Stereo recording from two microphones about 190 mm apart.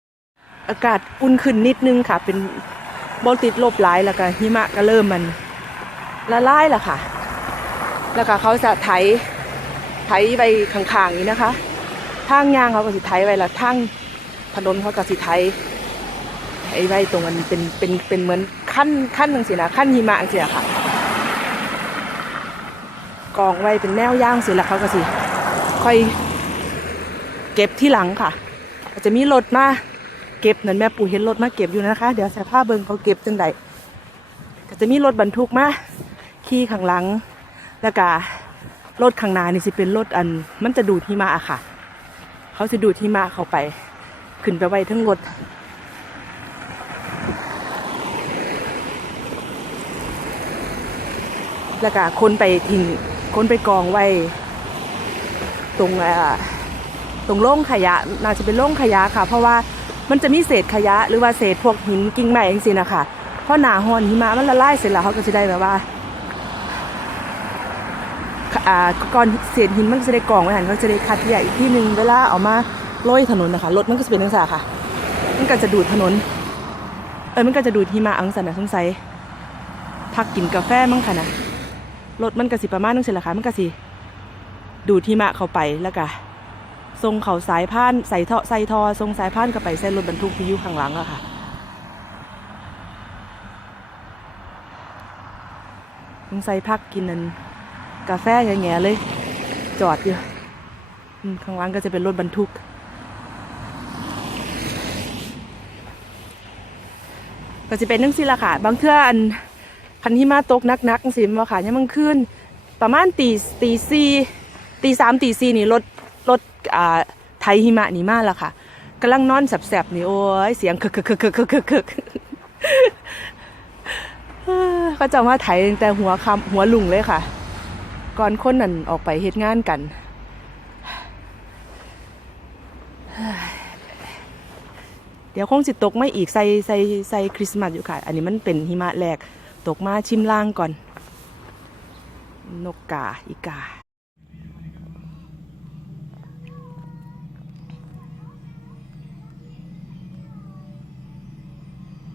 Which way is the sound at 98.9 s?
35° right (ahead or behind).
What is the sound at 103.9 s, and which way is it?
Waves, 25° right (ahead or behind).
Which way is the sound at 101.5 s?
10° right (ahead or behind).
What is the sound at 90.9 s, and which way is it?
Vehicle, 30° right (ahead or behind).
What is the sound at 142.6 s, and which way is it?
Speech, 5° right (ahead or behind).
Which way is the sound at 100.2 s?
60° right (ahead or behind).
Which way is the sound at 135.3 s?
5° right (ahead or behind).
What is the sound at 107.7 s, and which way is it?
Speech, 5° right (ahead or behind).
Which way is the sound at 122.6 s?
10° right (ahead or behind).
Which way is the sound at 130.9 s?
10° right (ahead or behind).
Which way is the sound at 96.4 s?
10° right (ahead or behind).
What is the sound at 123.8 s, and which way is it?
Speech, 5° right (ahead or behind).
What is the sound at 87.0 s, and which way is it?
Speech, centre (ahead or behind).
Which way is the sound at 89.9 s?
50° right (ahead or behind).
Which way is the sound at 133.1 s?
10° right (ahead or behind).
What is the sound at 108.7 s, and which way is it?
Speech, 10° right (ahead or behind).